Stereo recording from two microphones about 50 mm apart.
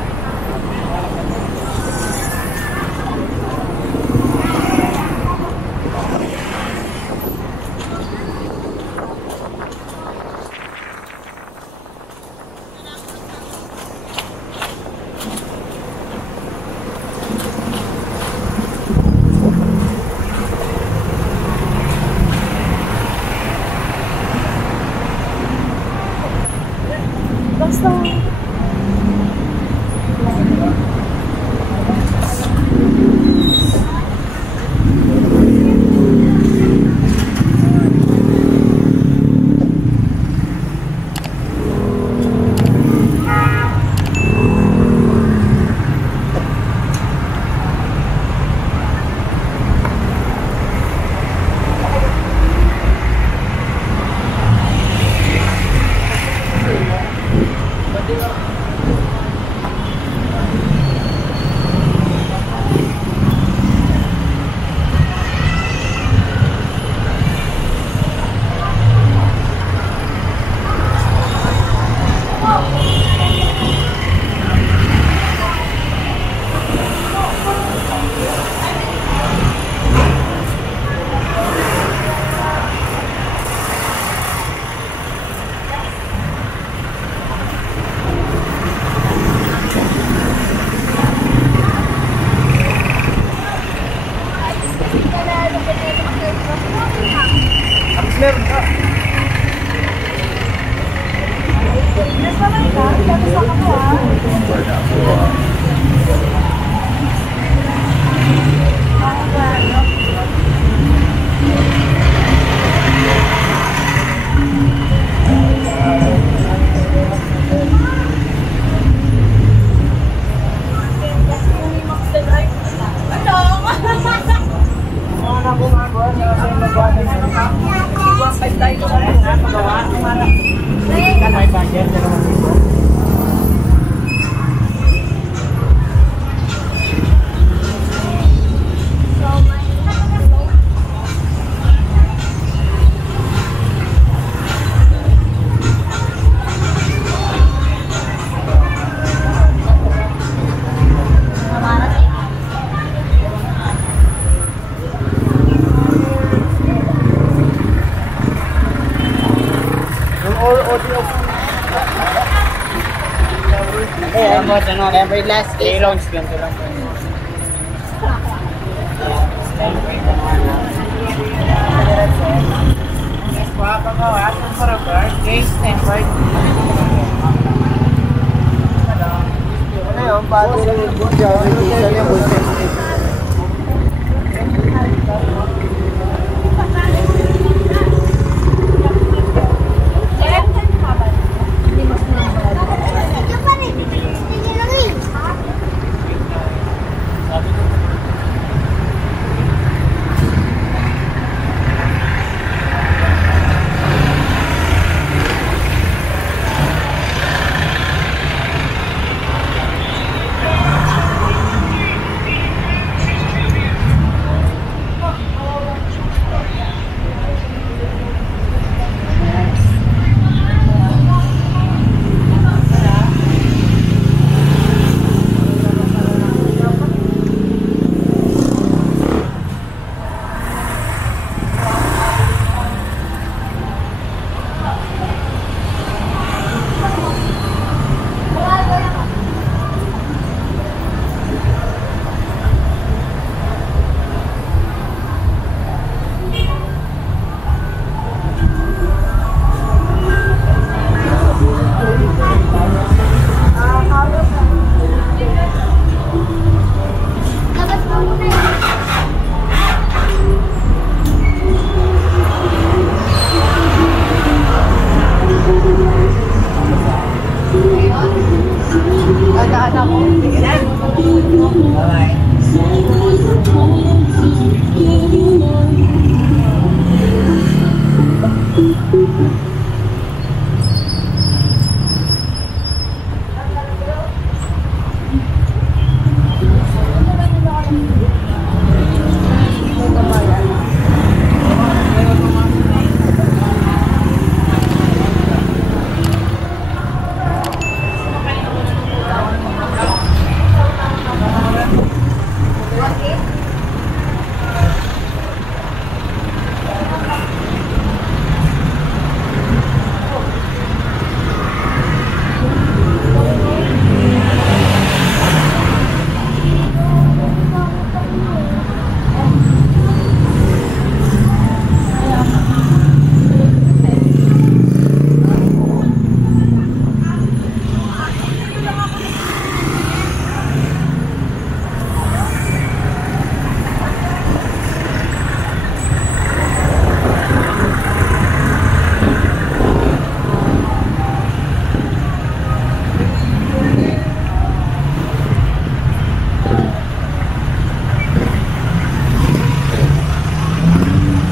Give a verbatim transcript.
Every last day rounds ganito lang po. Next po, pagawa for a bird, case and bird. Ano yun? Paano yung good job? Ano yung good job?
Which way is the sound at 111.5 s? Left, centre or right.
Centre.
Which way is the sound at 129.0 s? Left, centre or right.
Right.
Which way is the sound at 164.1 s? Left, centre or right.
Right.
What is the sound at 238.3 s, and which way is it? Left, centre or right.
Vehicle, right.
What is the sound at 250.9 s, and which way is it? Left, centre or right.
Music, centre.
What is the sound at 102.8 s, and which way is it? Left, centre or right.
Vehicle, centre.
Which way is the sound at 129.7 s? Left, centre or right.
Right.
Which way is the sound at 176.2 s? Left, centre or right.
Right.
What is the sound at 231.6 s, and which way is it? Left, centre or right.
Vehicle, right.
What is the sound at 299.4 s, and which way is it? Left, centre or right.
Vehicle, centre.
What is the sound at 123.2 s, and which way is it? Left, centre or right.
Vehicle, centre.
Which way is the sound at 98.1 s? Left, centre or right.
Centre.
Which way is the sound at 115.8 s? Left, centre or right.
Right.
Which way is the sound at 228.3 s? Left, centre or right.
Right.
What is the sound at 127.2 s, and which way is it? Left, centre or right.
Vehicle, right.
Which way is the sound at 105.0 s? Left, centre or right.
Centre.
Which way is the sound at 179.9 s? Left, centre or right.
Right.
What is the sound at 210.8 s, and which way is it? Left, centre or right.
Vehicle, centre.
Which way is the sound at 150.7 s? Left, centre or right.
Centre.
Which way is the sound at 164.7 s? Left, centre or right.
Centre.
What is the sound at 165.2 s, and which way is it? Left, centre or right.
Speech, centre.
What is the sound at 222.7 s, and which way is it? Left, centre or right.
Vehicle, right.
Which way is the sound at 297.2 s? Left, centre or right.
Centre.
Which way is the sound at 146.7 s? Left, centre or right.
Centre.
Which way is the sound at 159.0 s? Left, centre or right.
Right.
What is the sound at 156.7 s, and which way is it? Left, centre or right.
Vehicle, right.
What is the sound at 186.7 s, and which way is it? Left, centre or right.
Vehicle, centre.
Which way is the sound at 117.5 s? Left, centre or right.
Centre.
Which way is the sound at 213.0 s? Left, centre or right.
Right.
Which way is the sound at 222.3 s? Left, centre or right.
Centre.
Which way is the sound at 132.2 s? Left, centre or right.
Right.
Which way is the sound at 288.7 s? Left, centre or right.
Centre.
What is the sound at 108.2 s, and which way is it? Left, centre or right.
Vehicle, centre.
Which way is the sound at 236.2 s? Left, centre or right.
Centre.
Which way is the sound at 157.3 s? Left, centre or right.
Right.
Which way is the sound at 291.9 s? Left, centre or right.
Centre.